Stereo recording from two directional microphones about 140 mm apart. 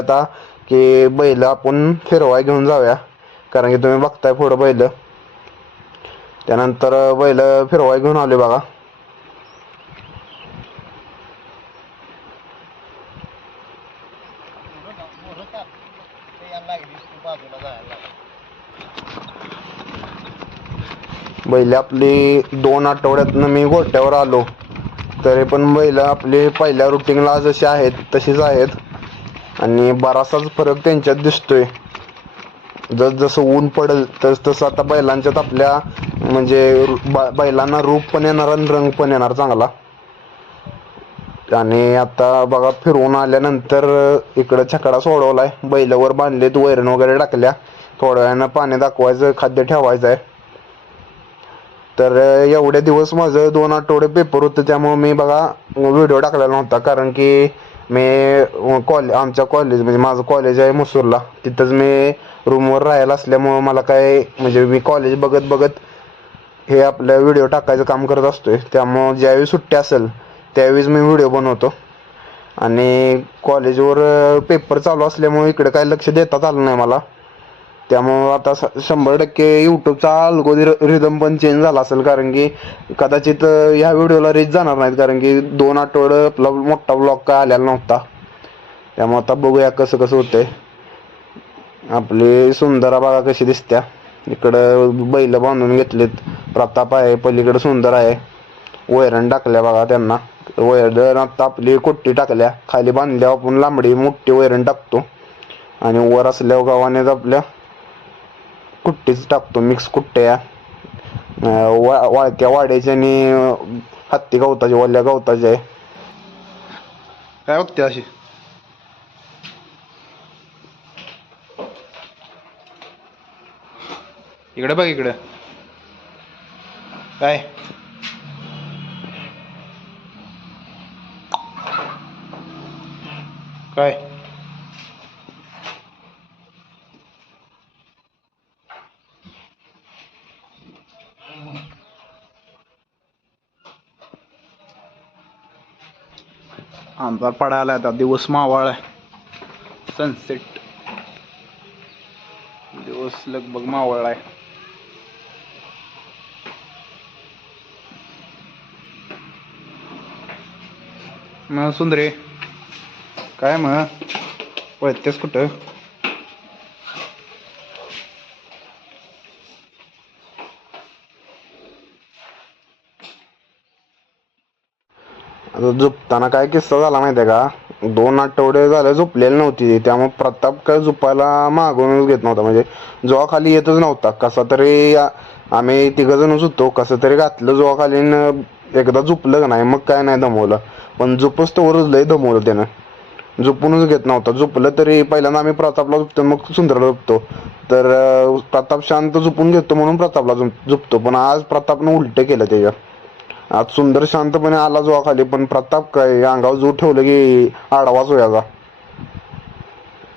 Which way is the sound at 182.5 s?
15° left (ahead or behind).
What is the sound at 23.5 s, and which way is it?
Speech, 20° left (ahead or behind).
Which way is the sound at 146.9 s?
25° right (ahead or behind).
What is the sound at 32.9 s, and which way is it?
Speech, 20° left (ahead or behind).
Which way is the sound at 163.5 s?
10° right (ahead or behind).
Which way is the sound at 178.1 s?
5° left (ahead or behind).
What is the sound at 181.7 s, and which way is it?
Speech, 5° left (ahead or behind).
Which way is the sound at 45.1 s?
5° left (ahead or behind).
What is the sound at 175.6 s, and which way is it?
A man's voice, 20° left (ahead or behind).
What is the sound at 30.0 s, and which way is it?
Speech, 20° left (ahead or behind).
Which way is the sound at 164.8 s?
Centre (ahead or behind).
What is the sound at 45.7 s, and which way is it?
Speech, 25° left (ahead or behind).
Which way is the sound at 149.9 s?
5° left (ahead or behind).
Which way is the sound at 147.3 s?
10° right (ahead or behind).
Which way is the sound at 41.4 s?
25° left (ahead or behind).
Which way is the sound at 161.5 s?
10° right (ahead or behind).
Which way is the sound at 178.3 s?
15° left (ahead or behind).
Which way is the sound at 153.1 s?
Centre (ahead or behind).